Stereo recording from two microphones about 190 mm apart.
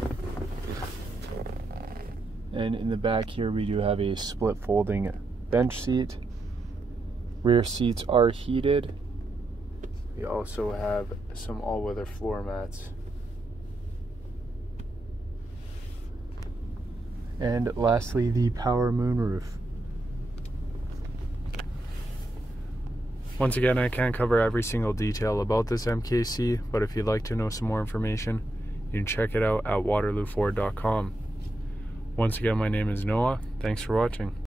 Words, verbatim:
And in the back here we do have a split folding bench seat. Rear seats are heated. We also have some all-weather floor mats. And lastly, the power moonroof. Once again, I can't cover every single detail about this M K C, but if you'd like to know some more information, you can check it out at waterloo ford dot com. Once again, my name is Noah. Thanks for watching.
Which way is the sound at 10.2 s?
10° right (ahead or behind).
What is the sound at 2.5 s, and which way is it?
Speech, 25° right (ahead or behind).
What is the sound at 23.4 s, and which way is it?
Speech, 5° left (ahead or behind).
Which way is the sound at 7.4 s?
25° right (ahead or behind).